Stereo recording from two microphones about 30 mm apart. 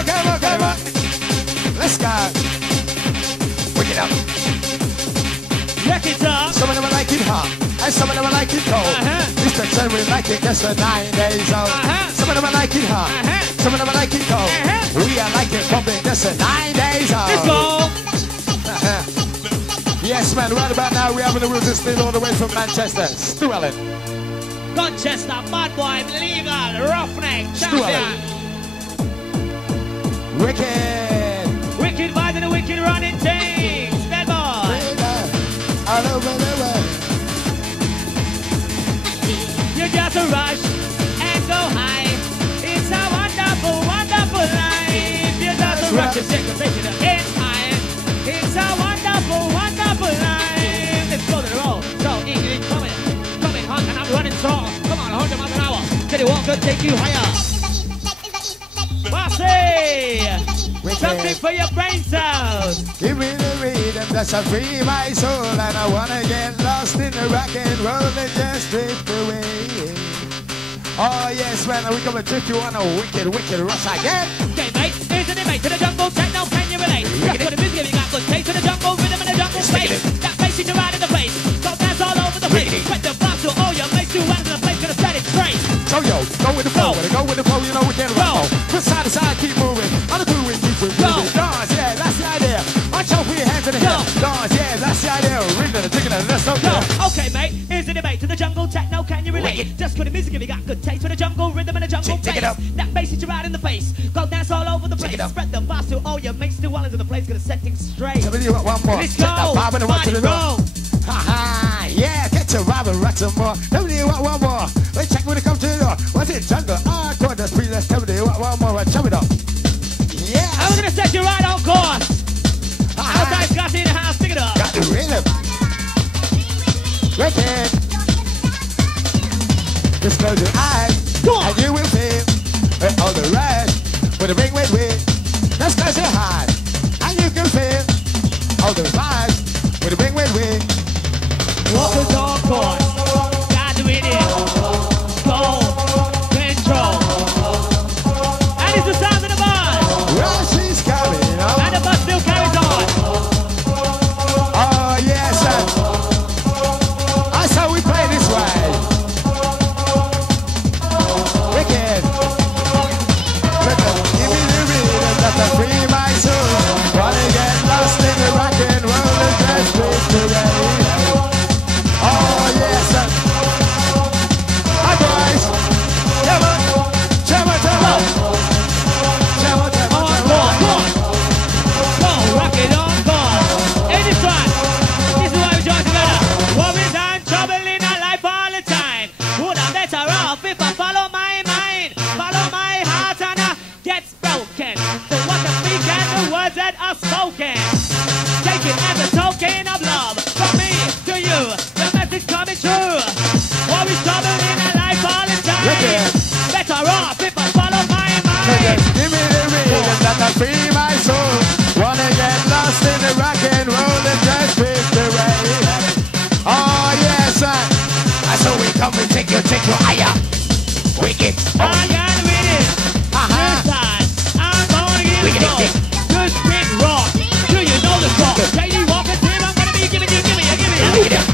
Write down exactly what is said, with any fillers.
come on, come on. Let's go. Bring it up. Check it up. Some of them like it hot, and some of them like it cold. Uh-huh. This section we like it just for nine days old. Uh-huh. Some of them like it hot, uh-huh. some of them like it cold. Uh-huh. We are like it pumping just for nine days old. Let's go. Uh-huh. Yes, man. Right about now, we're having the wheels spin all the way from Manchester. Stu Allen. Manchester, bad boy, legal, roughneck, champion. Wicked. Wicked vibes and the wicked running team. Bad boy. All over the world. You just rush and go high. It's a wonderful, wonderful life. You just rush and take a picture again high. It's a wonderful, wonderful life. Let's go to the road. So English coming, coming hot and I'm running strong. Come on, one hundred miles an hour. Get it walk and take you higher. Bossy! Something for your brain cells. Give me the rhythm that's a free my soul, and I wanna get lost in the rock and roll and just drift away. Oh yes, man, we're gonna drift you on a wicked, wicked rush again. Okay, mate, here's the debate to the jungle techno. Can you relate? Just for the music, you got good taste to the jungle rhythm and the jungle space. That bass is right in the face, so that's all over the place. Spread the box to all your mates, you out of the place, gonna set it straight. So yo, go with the flow, go with the flow, you know we can roll. From side to side, keep moving. On the two-way, keep moving. Dance, yeah, that's the idea. Watch out, put your hands in the air. Dance, yeah, that's the idea. Ringing and jiggling, let's go. Okay, mate, here's the debate to the jungle techno. Can you relate? Wicked. Just for the music, if you got good taste for the jungle rhythm and the jungle bass. That bass is right in the face. Go dance all over the place. Spread the boss to all your mates. Still well into the place, gonna set things straight. So we do one more. Let's go. Party roll. Ha ha, yeah, get your robber, rock some more. Tell me what one more. Let's check when it comes to the door. What's it, jungle? Ah, oh, the speed, let's tell me what one more. Let's chop it up. Yeah. I'm gonna set you right on course. Outside Scotty in the house, pick it up. Got the rhythm. Wicked. Just close your eyes, and you will feel all the rush with a big wet wind. Just close your eyes, and you can feel all the vibes with a big wet wind. Walk the dog course, got the rhythm, go, control. And it's the sound of the bus. Rush is coming on. And the bus still carries on. Oh yes, sir. That's how we play this way. Wicked. Give me the rhythm that's a free my soul. Wanna get lost in the rock and roll and dance with the rain. Oh yes, sir. Hi boys. Come on. Come on, come on. Come on, come on, come on. Go, rock it on, go. Hey, this one. This is why we join together. Worries and trouble in our life all the time. Would I better off if I follow my mind? Follow my heart and I get broken. So what the speak and the words that are spoken. Take it as a token of love from me to you. The message coming true. Worries trouble in our life all the time. Better off if I follow my mind. Give me the rhythm that I free my soul. Wanna get lost in the rock and roll and just with the rain. Oh yes, sir. So we come and take you, take you higher. Wicked. Oh. I got it with it. Uh-huh. I'm gonna give it all. Good spin rock. Do you know the song? Daily walk and team, I'm gonna be giving you, giving you, giving you.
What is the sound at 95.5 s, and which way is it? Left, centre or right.
Music, right.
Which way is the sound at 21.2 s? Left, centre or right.
Centre.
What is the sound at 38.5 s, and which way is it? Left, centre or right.
Music, right.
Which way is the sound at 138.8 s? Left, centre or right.
Right.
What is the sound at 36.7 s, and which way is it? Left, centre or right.
Music, right.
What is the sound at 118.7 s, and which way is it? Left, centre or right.
Music, right.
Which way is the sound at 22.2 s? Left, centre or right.
Centre.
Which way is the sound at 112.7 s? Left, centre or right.
Right.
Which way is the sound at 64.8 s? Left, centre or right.
Right.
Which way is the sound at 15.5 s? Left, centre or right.
Right.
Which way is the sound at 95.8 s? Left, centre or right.
Centre.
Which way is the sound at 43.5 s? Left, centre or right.
Centre.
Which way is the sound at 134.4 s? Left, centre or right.
Right.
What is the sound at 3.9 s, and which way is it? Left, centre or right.
Music, right.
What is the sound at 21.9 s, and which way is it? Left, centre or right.
Speech, right.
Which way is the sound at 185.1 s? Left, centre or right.
Right.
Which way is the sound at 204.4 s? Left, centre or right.
Right.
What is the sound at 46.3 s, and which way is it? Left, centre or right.
Music, right.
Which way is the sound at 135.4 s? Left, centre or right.
Centre.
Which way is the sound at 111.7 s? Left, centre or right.
Right.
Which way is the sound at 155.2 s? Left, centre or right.
Centre.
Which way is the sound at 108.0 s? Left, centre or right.
Right.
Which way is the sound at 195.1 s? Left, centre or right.
Right.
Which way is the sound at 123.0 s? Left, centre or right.
Centre.